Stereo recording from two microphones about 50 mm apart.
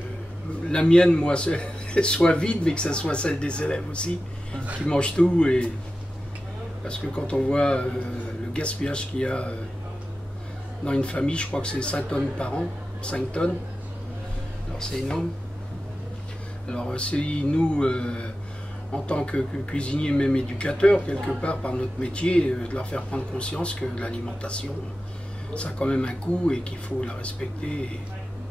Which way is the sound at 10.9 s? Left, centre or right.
Left.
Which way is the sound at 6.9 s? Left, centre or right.
Centre.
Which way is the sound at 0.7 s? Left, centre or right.
Centre.